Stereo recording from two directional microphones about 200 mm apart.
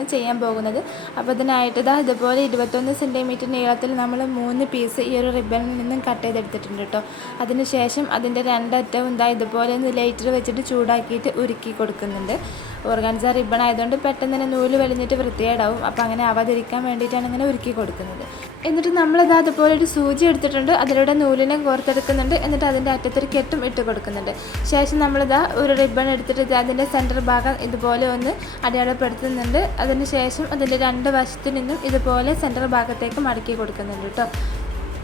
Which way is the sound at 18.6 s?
20° left (ahead or behind).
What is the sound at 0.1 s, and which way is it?
A woman's voice, 25° left (ahead or behind).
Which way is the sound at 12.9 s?
25° left (ahead or behind).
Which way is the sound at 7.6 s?
25° left (ahead or behind).